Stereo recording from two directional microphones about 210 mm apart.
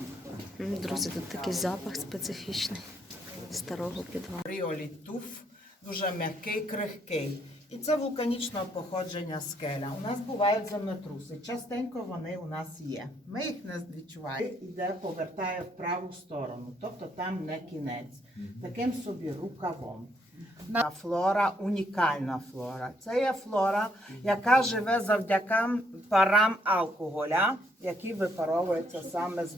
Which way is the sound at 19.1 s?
35° right (ahead or behind).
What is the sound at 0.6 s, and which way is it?
A woman's voice, centre (ahead or behind).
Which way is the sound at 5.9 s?
45° left (ahead or behind).